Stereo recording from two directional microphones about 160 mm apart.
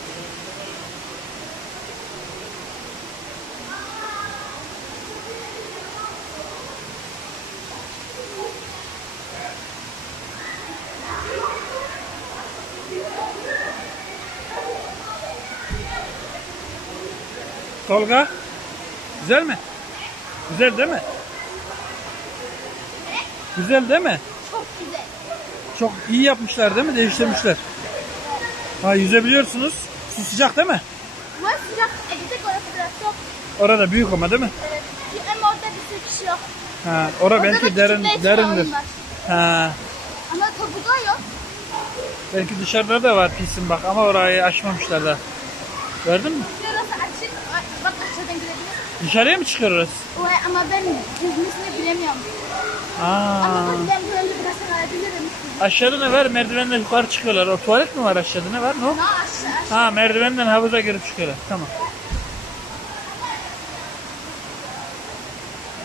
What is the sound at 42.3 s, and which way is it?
Speech, 10° right (ahead or behind).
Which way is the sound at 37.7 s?
20° right (ahead or behind).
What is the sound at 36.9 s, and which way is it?
Speech, 10° right (ahead or behind).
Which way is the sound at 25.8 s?
10° right (ahead or behind).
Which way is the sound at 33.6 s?
15° right (ahead or behind).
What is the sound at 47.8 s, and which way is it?
Speech, 15° left (ahead or behind).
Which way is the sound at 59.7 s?
10° right (ahead or behind).